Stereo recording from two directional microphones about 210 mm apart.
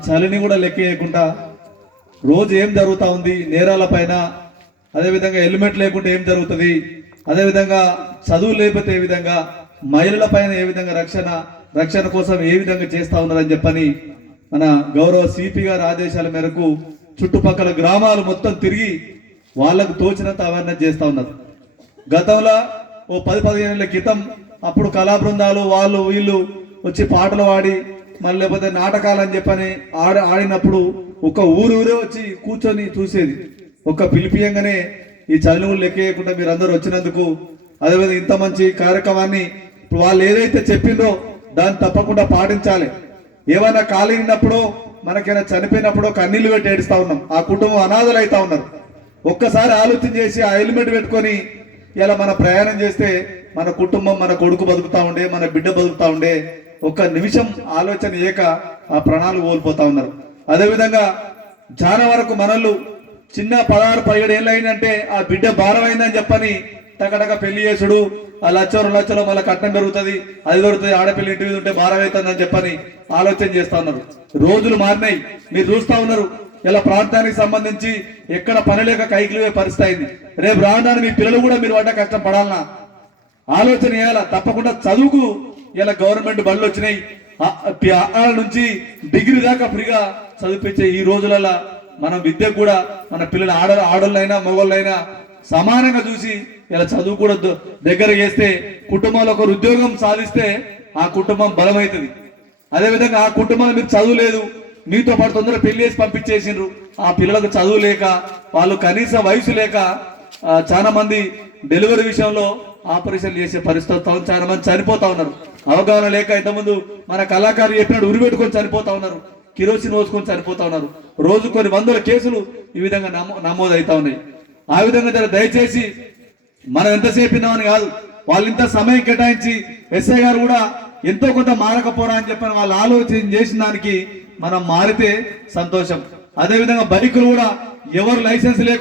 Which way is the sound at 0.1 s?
50° left (ahead or behind).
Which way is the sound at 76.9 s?
50° left (ahead or behind).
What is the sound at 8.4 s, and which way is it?
A man's voice, 50° left (ahead or behind).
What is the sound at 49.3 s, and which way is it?
Speech, 50° left (ahead or behind).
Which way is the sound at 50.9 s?
50° left (ahead or behind).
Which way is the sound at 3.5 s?
50° left (ahead or behind).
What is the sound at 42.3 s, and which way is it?
A man's voice, 50° left (ahead or behind).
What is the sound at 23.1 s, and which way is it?
A man's voice, 50° left (ahead or behind).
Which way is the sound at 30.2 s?
50° left (ahead or behind).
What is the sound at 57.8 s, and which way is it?
Speech, 50° left (ahead or behind).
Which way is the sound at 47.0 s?
50° left (ahead or behind).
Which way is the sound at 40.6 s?
50° left (ahead or behind).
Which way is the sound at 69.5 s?
50° left (ahead or behind).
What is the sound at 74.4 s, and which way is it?
A man's voice, 50° left (ahead or behind).